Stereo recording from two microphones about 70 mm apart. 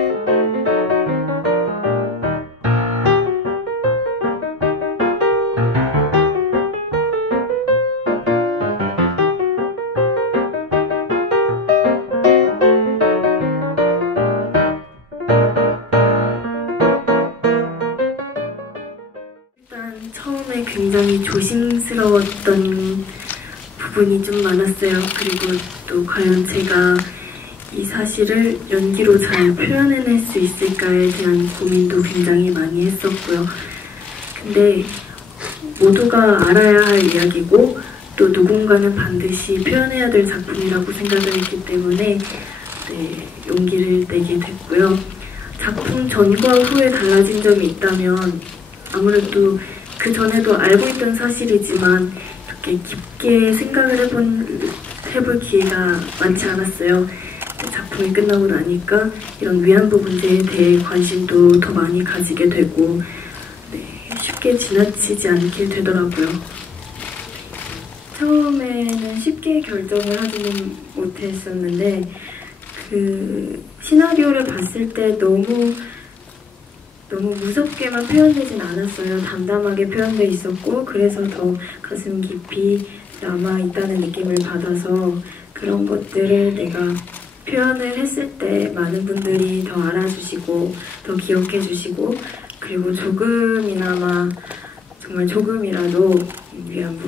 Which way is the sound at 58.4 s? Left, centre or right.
Right.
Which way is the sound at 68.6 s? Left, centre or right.
Right.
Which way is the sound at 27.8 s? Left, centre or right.
Right.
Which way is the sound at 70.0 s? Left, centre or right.
Left.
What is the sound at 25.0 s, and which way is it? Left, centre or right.
Speech, left.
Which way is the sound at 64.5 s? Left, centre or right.
Centre.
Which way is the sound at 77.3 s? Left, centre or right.
Right.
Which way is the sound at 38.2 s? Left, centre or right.
Right.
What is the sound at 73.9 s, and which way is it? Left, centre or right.
A woman's voice, right.